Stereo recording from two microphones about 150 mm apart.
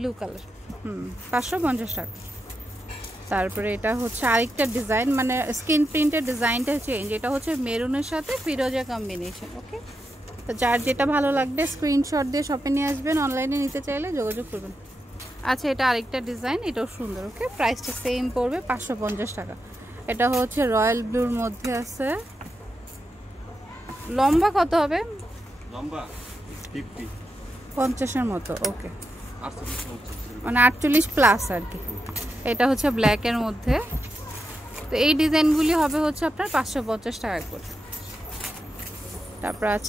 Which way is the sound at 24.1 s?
Centre (ahead or behind).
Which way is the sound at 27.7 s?
15° right (ahead or behind).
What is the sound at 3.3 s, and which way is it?
A woman's voice, 10° right (ahead or behind).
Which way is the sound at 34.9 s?
5° right (ahead or behind).